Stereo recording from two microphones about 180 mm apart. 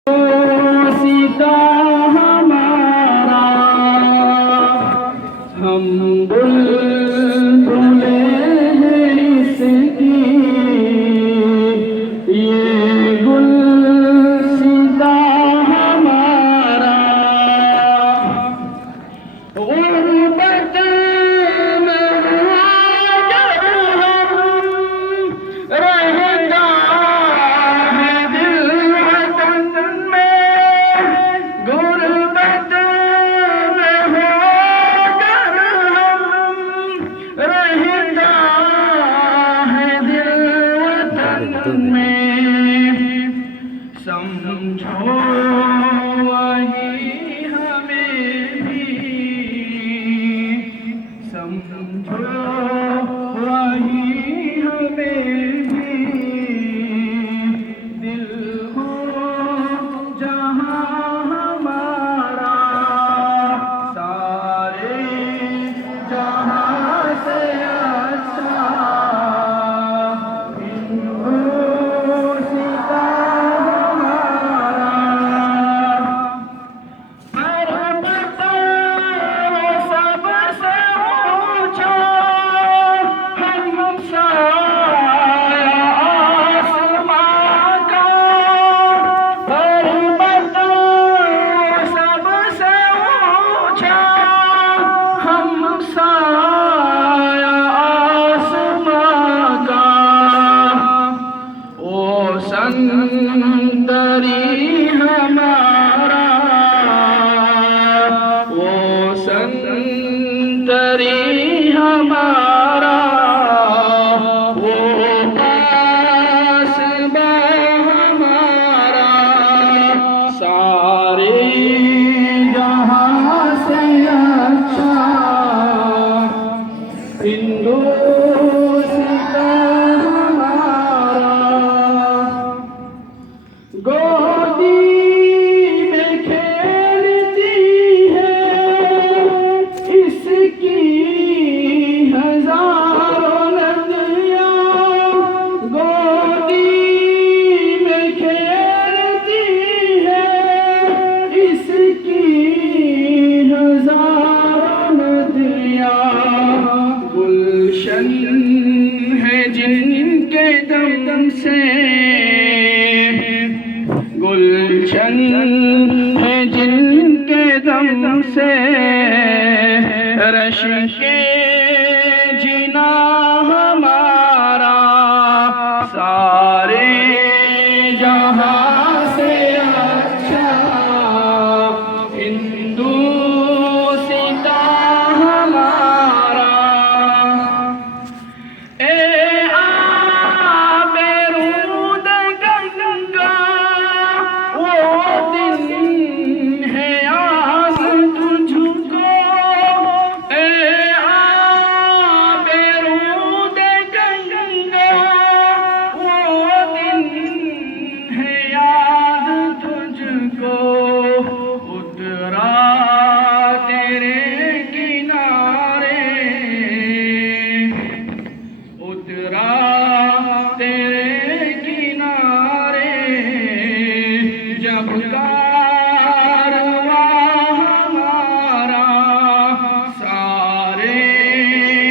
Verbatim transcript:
सीता हमारा हम बुलबुले हैं इसकी ये गुल सीता हमारा गुर्बत में रहता है दिल वतन में गुर्बत में होकर हम रहता है दिल वतन में समझो वही हमें भी समझो वही हमें भी दिल हो जहाँ हमारा सारे जहाँ से अच्छा हिंदू सीता हमारा पर्वत सबसे ऊंचा हम साया आसमां का पर्वत सबसे ऊंचा हम साया आसमां का ओ संतरी हमारा वो संतरी हमारा वो पासबा हमारा सारे जहाँ से अच्छा हिंदू सीता हमारा गोदी में खेलती है इसकी हजारों नदियाँ गोदी में खेलती है इसकी हजारों नदियाँ गुलशन है जिनके दम से गुलशन है जिनके दम से रश के जीना हमारा सारे जहाँ से अच्छा हिंदू सीता हमारा ए आबे रूद गंगा वो दिन है याद तुझको ए आबे रूद गंगा वो दिन है याद तुझको उतरा तेरे किनारे उतरा तेरे किनारे जब कारवां हमारा सारे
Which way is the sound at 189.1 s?
40° left (ahead or behind).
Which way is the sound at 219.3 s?
70° left (ahead or behind).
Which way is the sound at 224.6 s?
65° left (ahead or behind).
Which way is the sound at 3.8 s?
60° left (ahead or behind).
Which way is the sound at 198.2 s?
70° left (ahead or behind).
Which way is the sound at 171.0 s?
25° left (ahead or behind).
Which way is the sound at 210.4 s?
65° left (ahead or behind).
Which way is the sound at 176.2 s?
10° left (ahead or behind).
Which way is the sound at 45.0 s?
45° left (ahead or behind).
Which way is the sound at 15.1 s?
40° left (ahead or behind).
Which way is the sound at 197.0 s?
Centre (ahead or behind).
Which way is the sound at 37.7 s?
45° left (ahead or behind).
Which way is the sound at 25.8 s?
35° left (ahead or behind).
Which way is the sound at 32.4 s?
50° left (ahead or behind).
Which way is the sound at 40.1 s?
50° left (ahead or behind).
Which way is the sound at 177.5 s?
35° left (ahead or behind).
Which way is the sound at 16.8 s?
50° left (ahead or behind).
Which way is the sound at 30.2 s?
45° left (ahead or behind).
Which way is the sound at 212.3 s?
65° left (ahead or behind).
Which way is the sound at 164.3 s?
55° left (ahead or behind).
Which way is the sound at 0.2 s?
40° left (ahead or behind).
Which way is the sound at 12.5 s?
20° left (ahead or behind).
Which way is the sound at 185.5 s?
60° left (ahead or behind).